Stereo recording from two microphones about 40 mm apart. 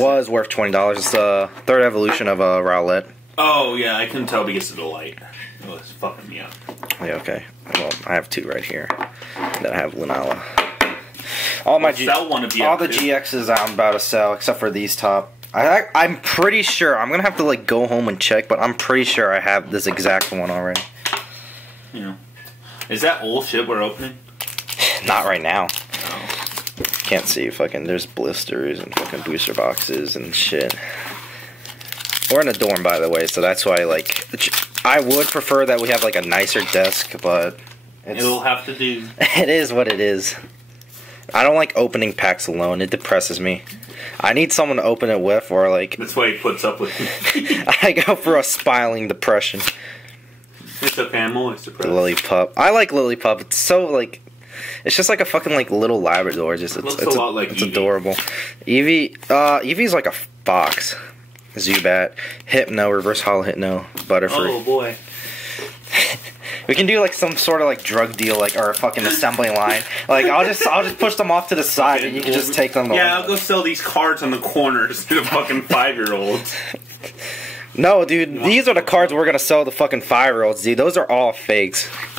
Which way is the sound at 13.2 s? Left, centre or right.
Centre.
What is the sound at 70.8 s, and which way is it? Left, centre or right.
Speech, left.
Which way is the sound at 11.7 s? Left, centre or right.
Right.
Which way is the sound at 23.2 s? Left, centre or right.
Left.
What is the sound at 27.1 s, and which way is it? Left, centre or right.
Speech, centre.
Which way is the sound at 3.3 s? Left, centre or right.
Left.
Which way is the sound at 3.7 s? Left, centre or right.
Left.